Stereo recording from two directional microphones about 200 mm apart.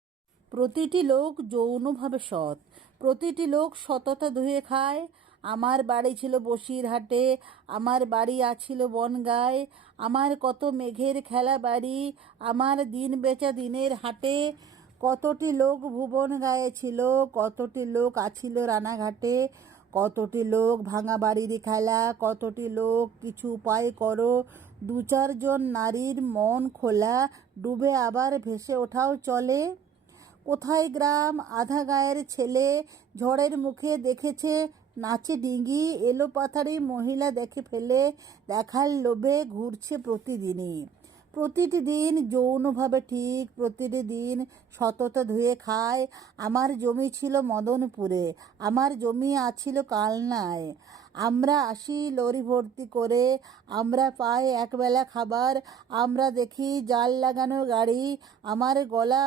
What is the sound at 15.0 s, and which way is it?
Speech, 15° right (ahead or behind).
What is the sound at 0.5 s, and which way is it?
Speech, 25° right (ahead or behind).